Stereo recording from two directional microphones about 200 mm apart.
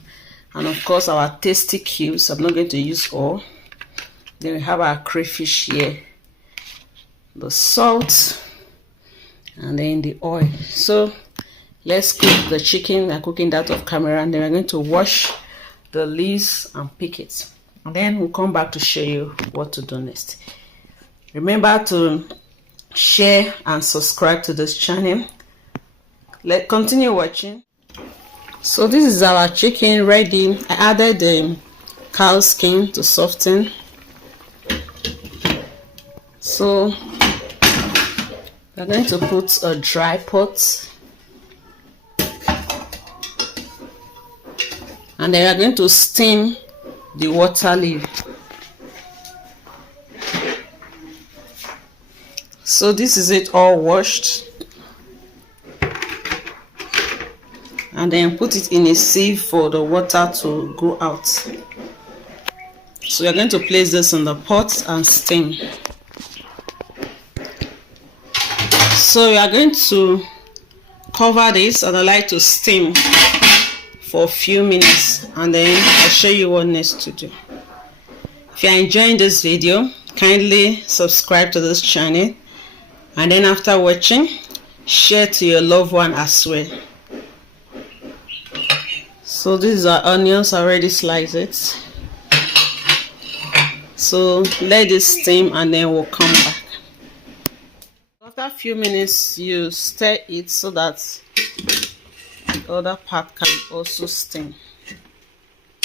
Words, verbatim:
And of course our tasty cubes. I'm not going to use all. Then we have our crayfish here, the salt, and then the oil. So let's cook the chicken. I'm cooking that off camera, and then we're going to wash the leaves and pick it, and then we'll come back to show you what to do next. Remember to share and subscribe to this channel. Let's continue watching. So this is our chicken ready. I added the cow skin to soften. So we're going to put a dry pot, and then we're going to steam the water leaf. So this is it all washed, and then put it in a sieve for the water to go out. So we're going to place this in the pot and steam. So we are going to cover this and I like to steam for a few minutes, and then I'll show you what next to do. If you're enjoying this video, kindly subscribe to this channel, and then after watching, share to your loved one as well. So these are onions, I already sliced it. So let this steam and then we'll come back. After a few minutes, you stir it so that the other part can also steam.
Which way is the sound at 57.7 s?
Centre (ahead or behind).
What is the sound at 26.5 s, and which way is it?
Speech, 10° left (ahead or behind).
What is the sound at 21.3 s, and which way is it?
Speech, 15° left (ahead or behind).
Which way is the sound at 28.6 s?
10° left (ahead or behind).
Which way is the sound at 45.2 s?
20° left (ahead or behind).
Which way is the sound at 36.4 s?
10° left (ahead or behind).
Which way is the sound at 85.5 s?
20° left (ahead or behind).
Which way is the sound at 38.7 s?
10° left (ahead or behind).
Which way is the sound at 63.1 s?
Centre (ahead or behind).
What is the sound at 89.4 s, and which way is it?
Speech, 10° left (ahead or behind).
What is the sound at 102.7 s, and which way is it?
Speech, 10° left (ahead or behind).